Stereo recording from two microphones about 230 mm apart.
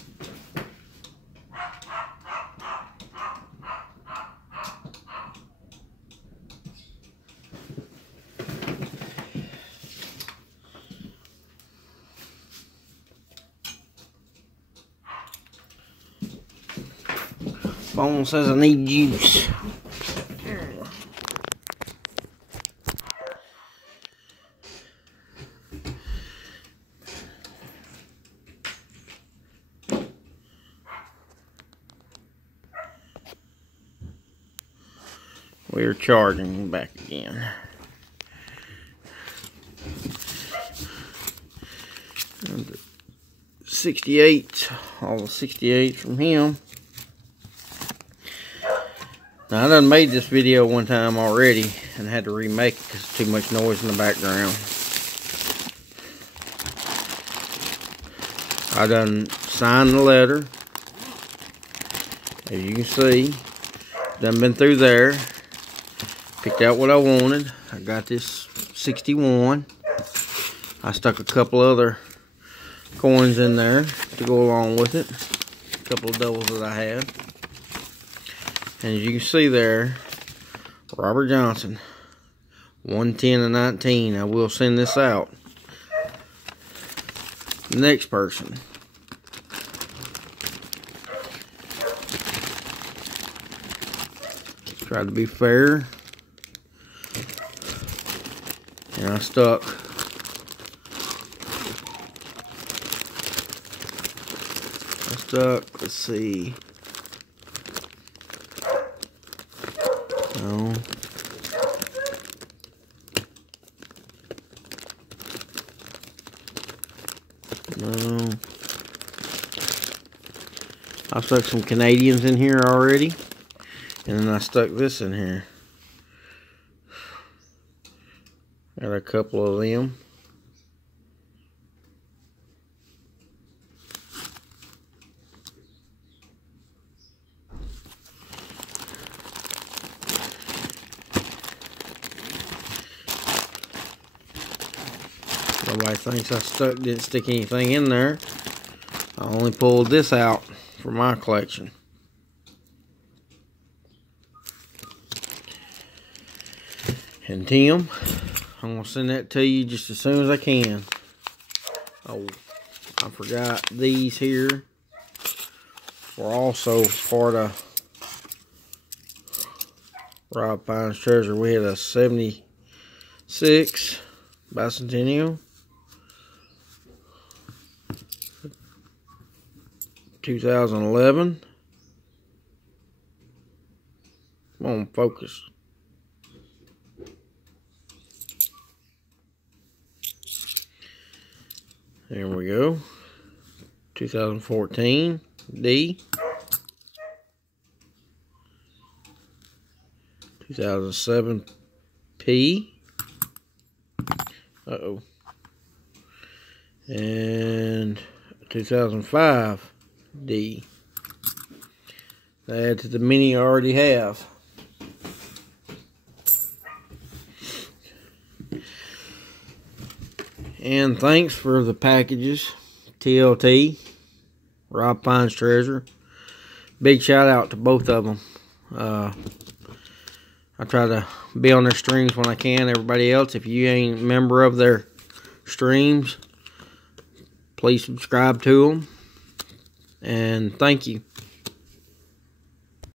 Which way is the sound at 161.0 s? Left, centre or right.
Centre.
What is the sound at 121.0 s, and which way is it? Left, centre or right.
Speech, centre.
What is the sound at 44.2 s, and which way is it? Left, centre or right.
Speech, centre.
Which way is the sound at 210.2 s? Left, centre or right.
Centre.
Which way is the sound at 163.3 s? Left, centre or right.
Centre.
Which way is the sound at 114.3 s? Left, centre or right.
Centre.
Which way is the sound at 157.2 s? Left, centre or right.
Centre.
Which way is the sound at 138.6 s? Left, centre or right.
Centre.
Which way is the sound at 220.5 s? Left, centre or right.
Centre.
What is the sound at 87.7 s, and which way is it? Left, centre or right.
Speech, centre.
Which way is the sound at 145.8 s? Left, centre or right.
Centre.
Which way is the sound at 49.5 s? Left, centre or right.
Centre.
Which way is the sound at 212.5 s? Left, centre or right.
Centre.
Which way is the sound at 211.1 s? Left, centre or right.
Centre.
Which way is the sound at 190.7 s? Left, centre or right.
Centre.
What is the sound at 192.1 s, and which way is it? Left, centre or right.
Speech, centre.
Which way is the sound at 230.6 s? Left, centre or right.
Centre.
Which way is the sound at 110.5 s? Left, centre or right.
Centre.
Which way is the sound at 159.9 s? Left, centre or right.
Centre.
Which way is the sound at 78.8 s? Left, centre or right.
Centre.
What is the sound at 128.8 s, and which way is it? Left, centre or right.
Speech, centre.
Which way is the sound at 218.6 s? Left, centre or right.
Centre.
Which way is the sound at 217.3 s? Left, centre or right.
Centre.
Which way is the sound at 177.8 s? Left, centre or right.
Centre.